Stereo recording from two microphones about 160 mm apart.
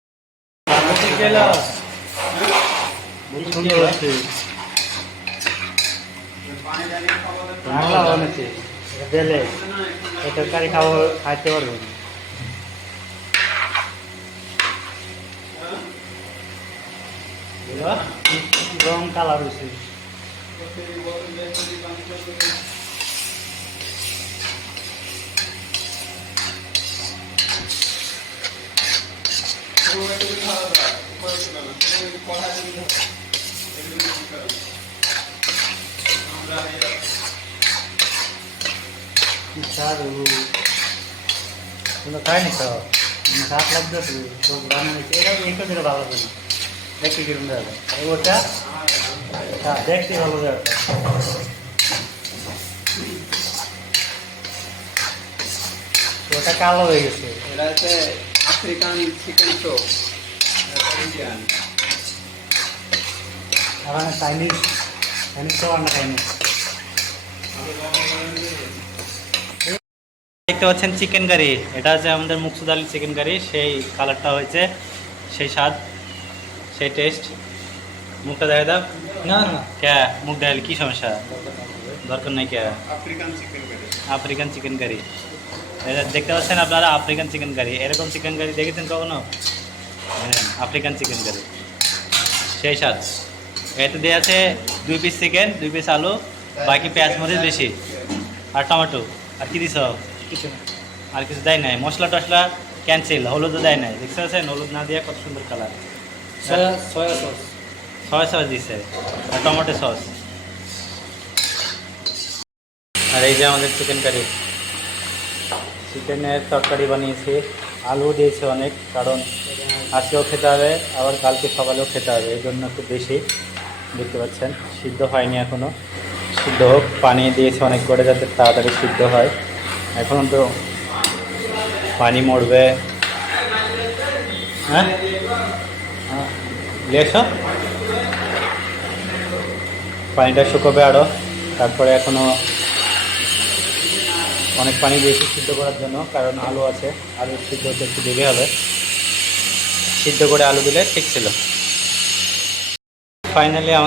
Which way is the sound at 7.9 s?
Centre (ahead or behind).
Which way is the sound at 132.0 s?
Centre (ahead or behind).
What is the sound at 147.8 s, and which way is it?
Speech, centre (ahead or behind).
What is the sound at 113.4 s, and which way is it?
Speech, centre (ahead or behind).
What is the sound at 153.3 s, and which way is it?
A man's voice, centre (ahead or behind).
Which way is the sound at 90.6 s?
5° right (ahead or behind).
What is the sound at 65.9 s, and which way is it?
Cutlery, centre (ahead or behind).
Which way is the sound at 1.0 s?
Centre (ahead or behind).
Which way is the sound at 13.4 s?
20° left (ahead or behind).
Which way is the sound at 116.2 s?
Centre (ahead or behind).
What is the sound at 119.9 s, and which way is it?
Speech, centre (ahead or behind).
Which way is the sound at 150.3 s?
Centre (ahead or behind).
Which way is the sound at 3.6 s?
Centre (ahead or behind).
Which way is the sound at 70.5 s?
5° left (ahead or behind).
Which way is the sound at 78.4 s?
5° left (ahead or behind).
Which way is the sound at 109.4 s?
Centre (ahead or behind).